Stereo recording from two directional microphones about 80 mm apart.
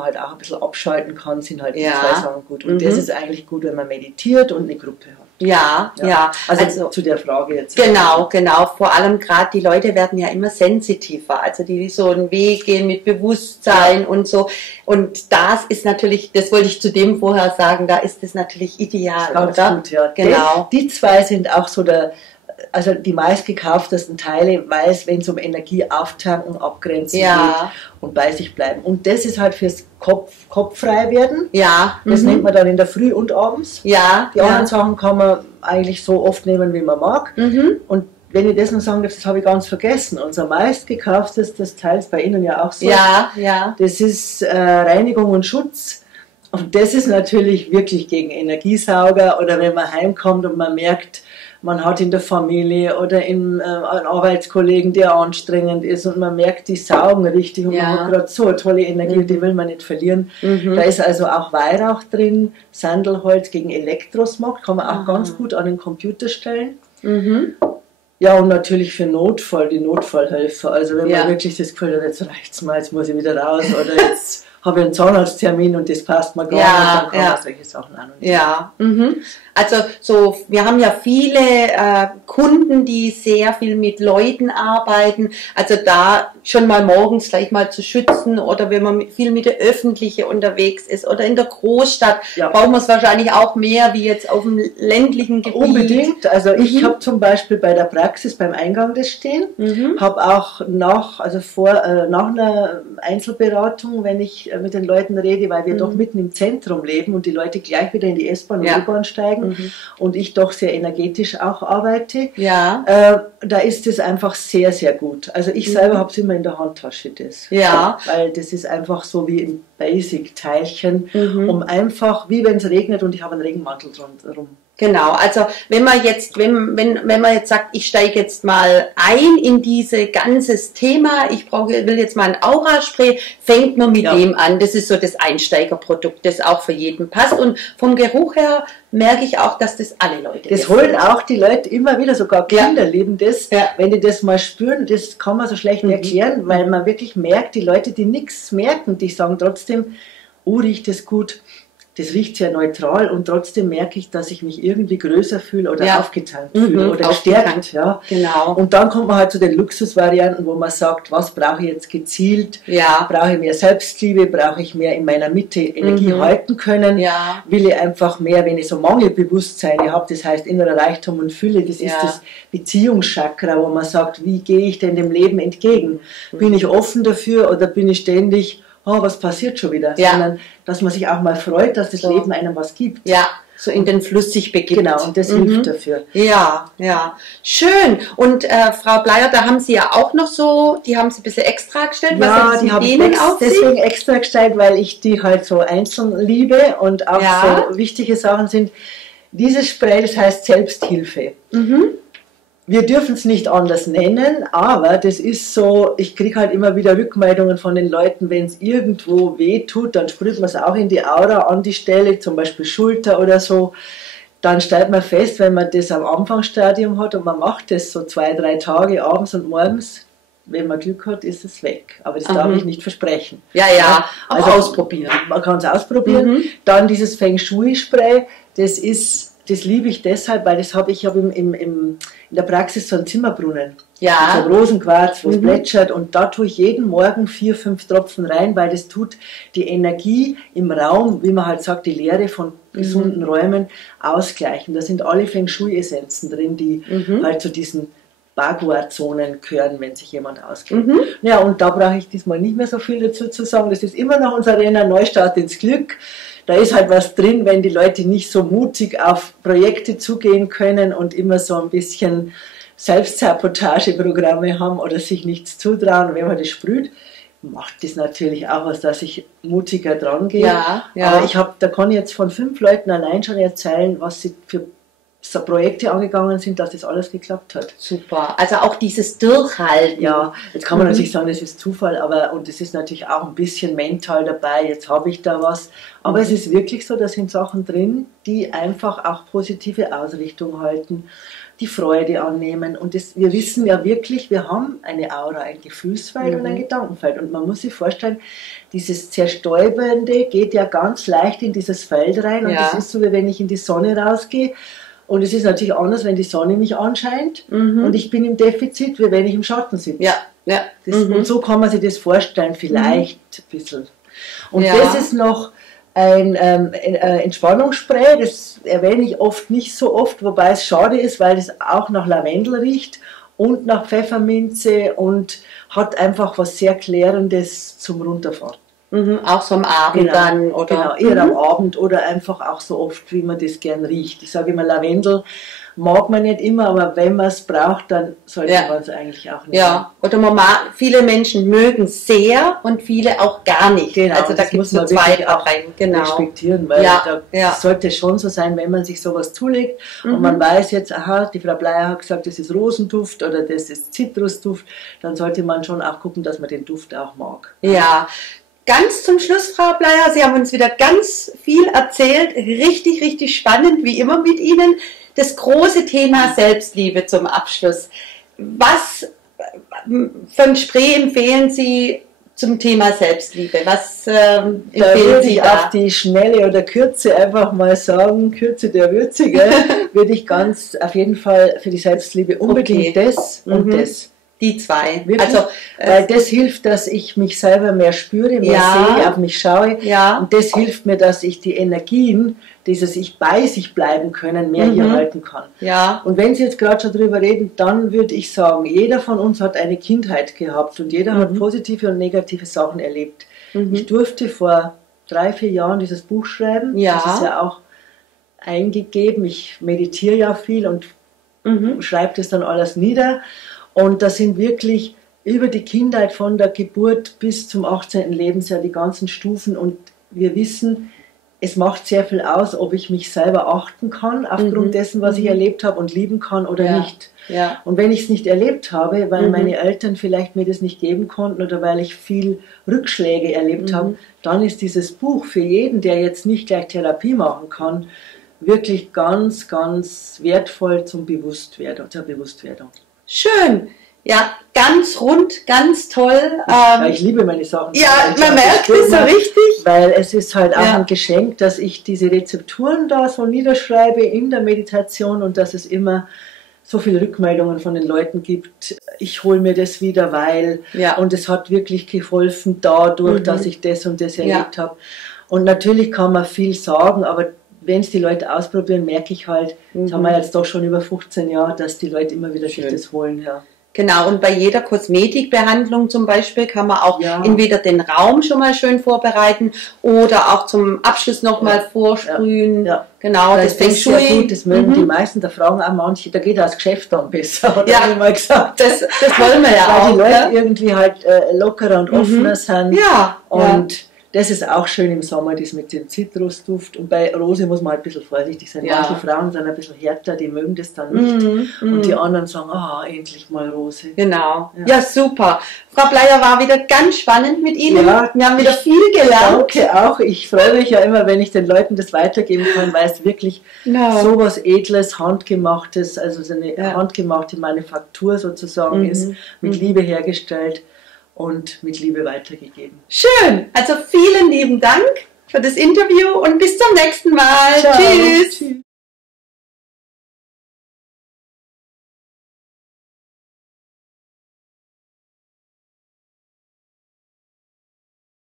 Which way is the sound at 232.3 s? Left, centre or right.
Centre.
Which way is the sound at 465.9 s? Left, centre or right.
Centre.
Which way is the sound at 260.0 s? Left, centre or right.
Centre.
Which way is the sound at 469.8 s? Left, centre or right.
Centre.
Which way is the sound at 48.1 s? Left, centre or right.
Centre.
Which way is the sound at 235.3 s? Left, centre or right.
Centre.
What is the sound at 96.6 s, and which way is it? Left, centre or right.
Speech, centre.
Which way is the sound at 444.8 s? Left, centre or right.
Right.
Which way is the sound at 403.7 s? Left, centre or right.
Centre.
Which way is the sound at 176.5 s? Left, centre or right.
Centre.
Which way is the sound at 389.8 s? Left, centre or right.
Right.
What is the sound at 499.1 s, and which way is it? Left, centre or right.
Speech, centre.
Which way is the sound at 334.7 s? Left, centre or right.
Centre.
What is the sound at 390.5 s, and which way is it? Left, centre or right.
Speech, centre.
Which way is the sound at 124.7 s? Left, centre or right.
Right.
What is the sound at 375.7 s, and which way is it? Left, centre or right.
Speech, centre.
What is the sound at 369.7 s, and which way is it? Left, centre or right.
Speech, right.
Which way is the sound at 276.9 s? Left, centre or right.
Right.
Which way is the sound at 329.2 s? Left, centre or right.
Right.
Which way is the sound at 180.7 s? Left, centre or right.
Centre.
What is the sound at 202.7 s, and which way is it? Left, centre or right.
Speech, centre.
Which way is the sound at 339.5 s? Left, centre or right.
Right.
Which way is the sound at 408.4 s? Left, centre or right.
Centre.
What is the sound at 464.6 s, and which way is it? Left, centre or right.
Speech, right.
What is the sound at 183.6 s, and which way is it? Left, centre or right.
Speech, right.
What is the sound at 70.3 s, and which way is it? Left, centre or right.
Speech, centre.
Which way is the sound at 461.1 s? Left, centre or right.
Centre.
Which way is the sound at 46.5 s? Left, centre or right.
Centre.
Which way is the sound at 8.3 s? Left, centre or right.
Right.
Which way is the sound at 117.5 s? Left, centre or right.
Right.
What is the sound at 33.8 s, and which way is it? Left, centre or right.
Speech, right.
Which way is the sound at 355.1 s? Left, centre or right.
Centre.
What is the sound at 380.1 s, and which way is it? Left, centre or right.
Speech, centre.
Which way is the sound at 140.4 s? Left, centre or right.
Centre.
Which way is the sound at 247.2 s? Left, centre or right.
Centre.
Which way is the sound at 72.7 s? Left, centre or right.
Centre.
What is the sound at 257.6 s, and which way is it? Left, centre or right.
Speech, centre.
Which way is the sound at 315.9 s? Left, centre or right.
Centre.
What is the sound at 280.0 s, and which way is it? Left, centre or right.
Speech, centre.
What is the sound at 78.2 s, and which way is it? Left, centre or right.
Speech, right.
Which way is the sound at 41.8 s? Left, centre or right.
Centre.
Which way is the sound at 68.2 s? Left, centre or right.
Centre.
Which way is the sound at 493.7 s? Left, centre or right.
Centre.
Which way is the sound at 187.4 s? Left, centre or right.
Right.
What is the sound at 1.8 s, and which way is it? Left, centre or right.
Speech, right.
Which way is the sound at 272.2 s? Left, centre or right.
Centre.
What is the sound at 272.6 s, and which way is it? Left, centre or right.
Speech, centre.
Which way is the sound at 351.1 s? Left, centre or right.
Centre.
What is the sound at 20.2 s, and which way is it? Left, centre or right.
Speech, right.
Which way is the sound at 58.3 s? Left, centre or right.
Centre.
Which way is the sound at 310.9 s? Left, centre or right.
Centre.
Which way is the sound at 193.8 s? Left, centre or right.
Centre.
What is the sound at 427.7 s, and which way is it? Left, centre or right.
Speech, centre.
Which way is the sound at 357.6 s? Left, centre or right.
Right.